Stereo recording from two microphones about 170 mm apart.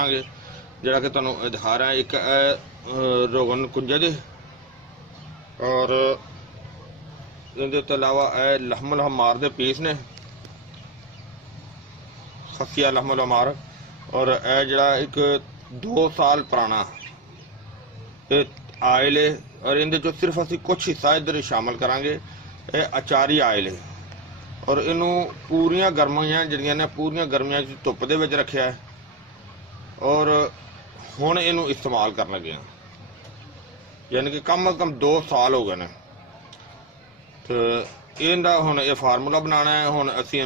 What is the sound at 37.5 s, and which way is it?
Speech, 55° right (ahead or behind).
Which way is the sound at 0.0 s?
55° right (ahead or behind).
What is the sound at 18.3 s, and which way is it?
Speech, 55° right (ahead or behind).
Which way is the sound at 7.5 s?
50° right (ahead or behind).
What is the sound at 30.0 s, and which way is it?
Speech, 55° right (ahead or behind).